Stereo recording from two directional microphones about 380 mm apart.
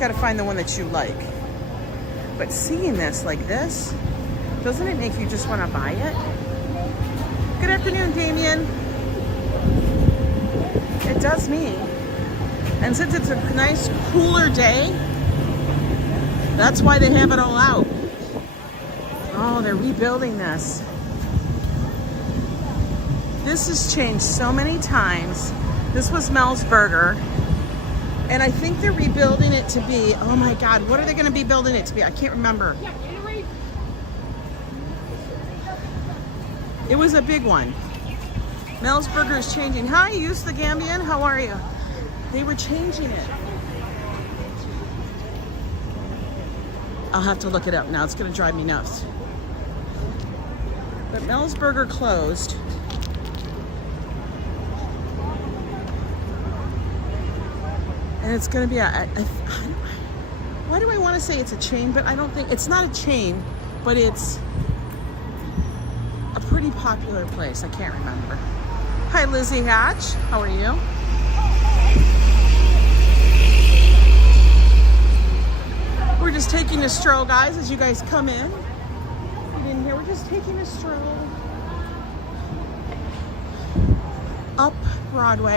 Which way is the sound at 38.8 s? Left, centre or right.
Centre.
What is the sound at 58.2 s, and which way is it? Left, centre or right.
Speech, centre.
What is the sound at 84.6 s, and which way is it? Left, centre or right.
A woman's voice, centre.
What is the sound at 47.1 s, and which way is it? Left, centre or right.
Speech, centre.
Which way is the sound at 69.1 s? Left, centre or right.
Centre.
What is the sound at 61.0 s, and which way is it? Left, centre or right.
Speech, centre.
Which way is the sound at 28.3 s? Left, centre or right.
Centre.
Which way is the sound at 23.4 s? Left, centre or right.
Centre.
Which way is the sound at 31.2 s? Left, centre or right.
Centre.